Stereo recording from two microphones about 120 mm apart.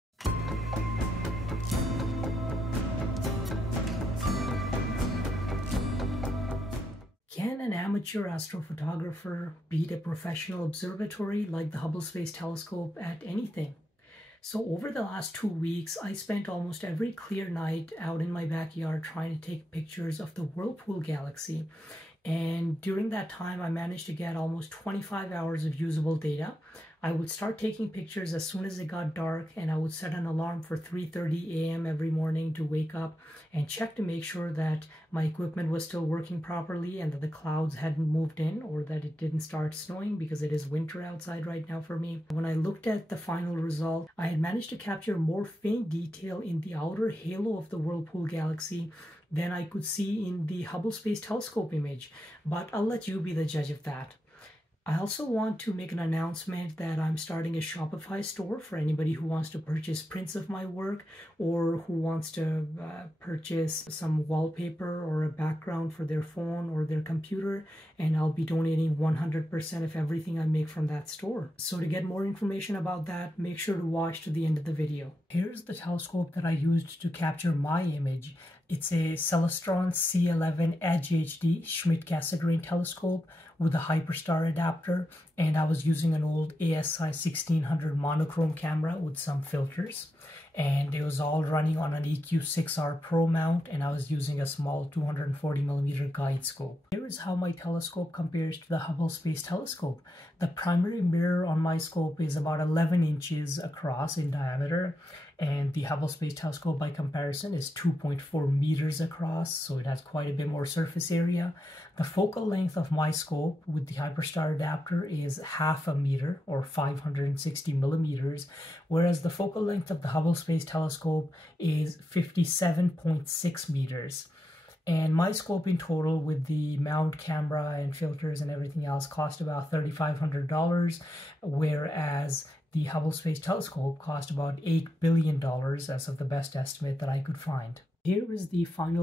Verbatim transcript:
Can an amateur astrophotographer beat a professional observatory like the Hubble Space Telescope at anything? So over the last two weeks, I spent almost every clear night out in my backyard trying to take pictures of the Whirlpool Galaxy. And during that time, I managed to get almost twenty-five hours of usable data. I would start taking pictures as soon as it got dark, and I would set an alarm for three thirty a m every morning to wake up and check to make sure that my equipment was still working properly and that the clouds hadn't moved in or that it didn't start snowing, because it is winter outside right now for me. When I looked at the final result, I had managed to capture more faint detail in the outer halo of the Whirlpool Galaxy than I could see in the Hubble Space Telescope image, but I'll let you be the judge of that. I also want to make an announcement that I'm starting a Shopify store for anybody who wants to purchase prints of my work or who wants to uh, purchase some wallpaper or a background for their phone or their computer, and I'll be donating one hundred percent of everything I make from that store. So to get more information about that, make sure to watch to the end of the video. Here's the telescope that I used to capture my image. It's a Celestron C eleven Edge H D Schmidt-Cassegrain telescope with a Hyperstar adapter, and I was using an old A S I sixteen hundred monochrome camera with some filters, and it was all running on an E Q six R Pro mount, and I was using a small two hundred forty millimeter guide scope. Here is how my telescope compares to the Hubble Space Telescope. The primary mirror on my scope is about eleven inches across in diameter, and the Hubble Space Telescope by comparison is two point four meters across, so it has quite a bit more surface area. The focal length of my scope with the Hyperstar adapter is half a meter or five hundred sixty millimeters, whereas the focal length of the Hubble Space Telescope is fifty-seven point six meters. And my scope in total with the mount camera and filters and everything else cost about thirty-five hundred dollars, whereas the Hubble Space Telescope cost about eight billion dollars as of the best estimate that I could find. Here is the final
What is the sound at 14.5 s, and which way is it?
Speech, 5° left (ahead or behind).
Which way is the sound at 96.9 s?
30° left (ahead or behind).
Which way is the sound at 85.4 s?
20° left (ahead or behind).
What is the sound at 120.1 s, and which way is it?
Speech, 30° left (ahead or behind).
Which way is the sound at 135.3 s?
25° left (ahead or behind).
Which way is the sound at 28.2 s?
10° left (ahead or behind).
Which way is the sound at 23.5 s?
15° left (ahead or behind).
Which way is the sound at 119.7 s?
45° left (ahead or behind).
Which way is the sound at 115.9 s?
35° left (ahead or behind).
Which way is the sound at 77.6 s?
20° left (ahead or behind).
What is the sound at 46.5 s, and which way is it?
Speech, 15° left (ahead or behind).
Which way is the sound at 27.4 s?
20° left (ahead or behind).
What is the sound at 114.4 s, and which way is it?
Speech, 40° left (ahead or behind).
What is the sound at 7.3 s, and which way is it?
Speech, 20° left (ahead or behind).